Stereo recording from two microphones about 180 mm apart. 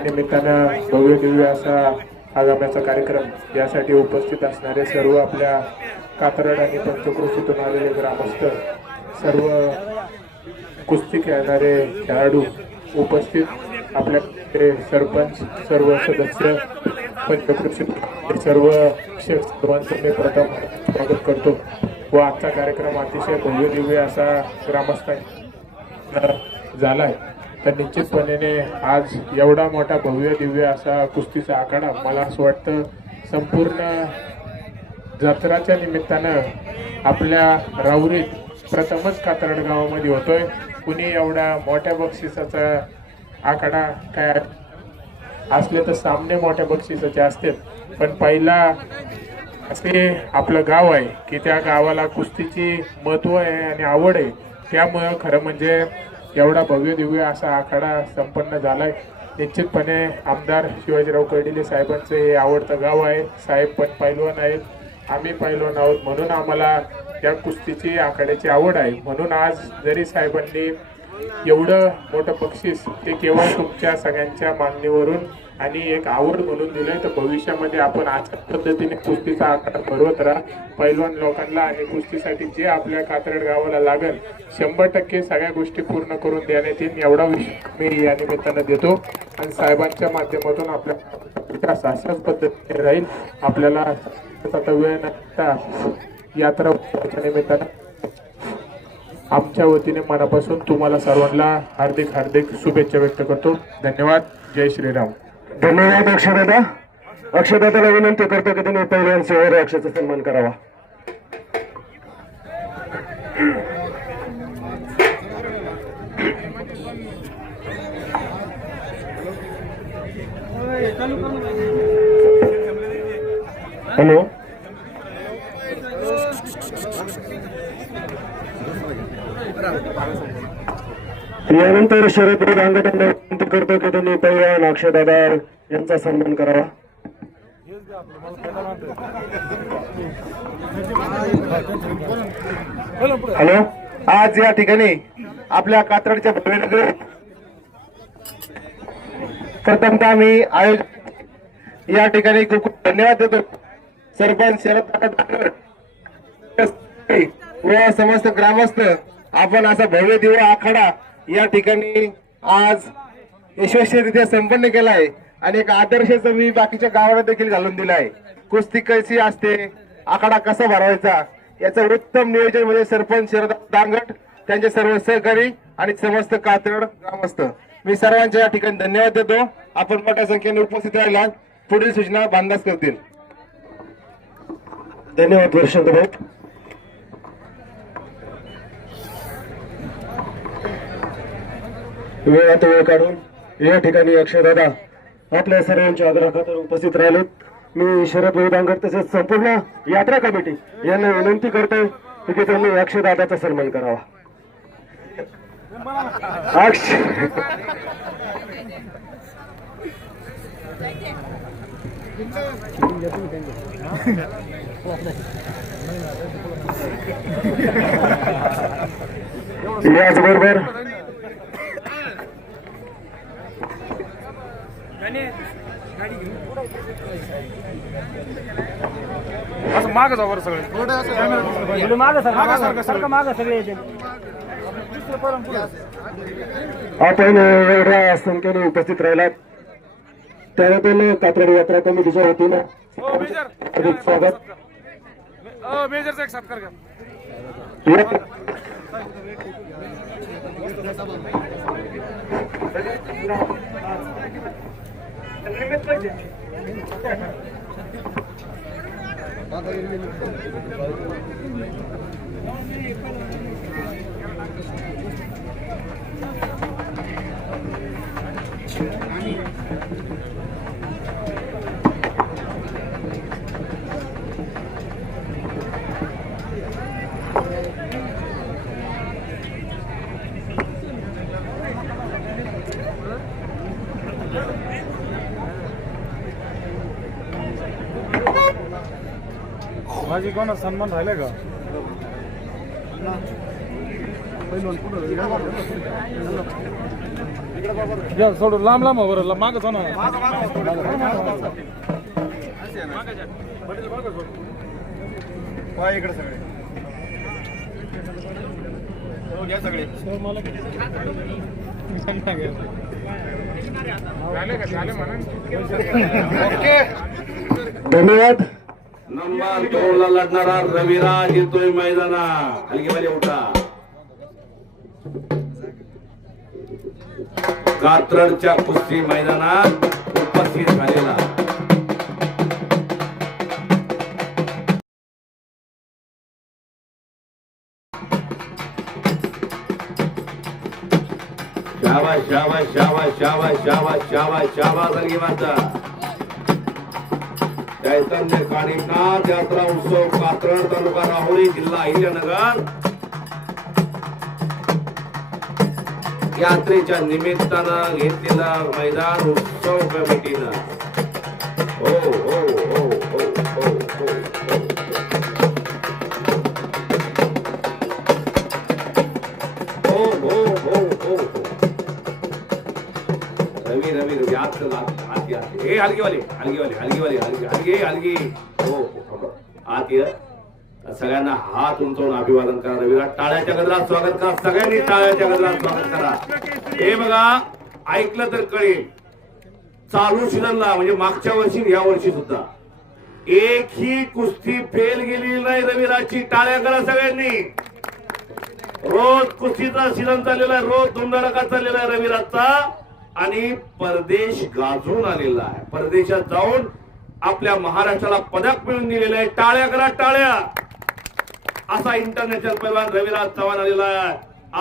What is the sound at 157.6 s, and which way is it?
A man's voice, 55° right (ahead or behind).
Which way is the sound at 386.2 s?
5° right (ahead or behind).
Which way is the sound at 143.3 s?
15° right (ahead or behind).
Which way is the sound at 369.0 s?
15° left (ahead or behind).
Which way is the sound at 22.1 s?
15° right (ahead or behind).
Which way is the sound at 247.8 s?
20° right (ahead or behind).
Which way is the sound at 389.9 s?
10° right (ahead or behind).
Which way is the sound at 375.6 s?
Centre (ahead or behind).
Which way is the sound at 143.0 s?
30° right (ahead or behind).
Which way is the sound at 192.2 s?
75° left (ahead or behind).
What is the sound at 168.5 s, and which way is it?
A man's voice, centre (ahead or behind).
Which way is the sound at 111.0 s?
50° left (ahead or behind).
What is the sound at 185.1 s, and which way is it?
A man's voice, 45° left (ahead or behind).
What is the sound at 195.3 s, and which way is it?
A man's voice, 55° left (ahead or behind).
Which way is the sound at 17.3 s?
20° right (ahead or behind).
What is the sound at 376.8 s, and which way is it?
Speech, 15° left (ahead or behind).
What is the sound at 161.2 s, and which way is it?
A man's voice, 45° right (ahead or behind).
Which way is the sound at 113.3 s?
15° right (ahead or behind).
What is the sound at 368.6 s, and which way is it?
Music, 5° right (ahead or behind).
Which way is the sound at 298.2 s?
25° right (ahead or behind).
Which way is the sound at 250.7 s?
35° right (ahead or behind).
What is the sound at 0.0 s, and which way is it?
A man's voice, 25° right (ahead or behind).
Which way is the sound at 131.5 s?
15° right (ahead or behind).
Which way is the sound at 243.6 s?
30° right (ahead or behind).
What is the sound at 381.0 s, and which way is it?
Speech, centre (ahead or behind).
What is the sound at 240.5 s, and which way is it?
Speech, 35° right (ahead or behind).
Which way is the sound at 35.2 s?
20° right (ahead or behind).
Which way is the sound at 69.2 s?
20° right (ahead or behind).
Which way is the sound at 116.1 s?
15° right (ahead or behind).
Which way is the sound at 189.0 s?
20° left (ahead or behind).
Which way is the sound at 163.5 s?
35° right (ahead or behind).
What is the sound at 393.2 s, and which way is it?
Music, 10° right (ahead or behind).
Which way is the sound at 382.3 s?
55° right (ahead or behind).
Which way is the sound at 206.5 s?
Centre (ahead or behind).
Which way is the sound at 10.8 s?
15° right (ahead or behind).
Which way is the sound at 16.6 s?
10° left (ahead or behind).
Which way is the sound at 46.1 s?
25° right (ahead or behind).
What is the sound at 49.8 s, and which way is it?
A man's voice, 15° right (ahead or behind).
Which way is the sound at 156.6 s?
55° right (ahead or behind).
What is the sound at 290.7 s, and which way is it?
Speech, 15° right (ahead or behind).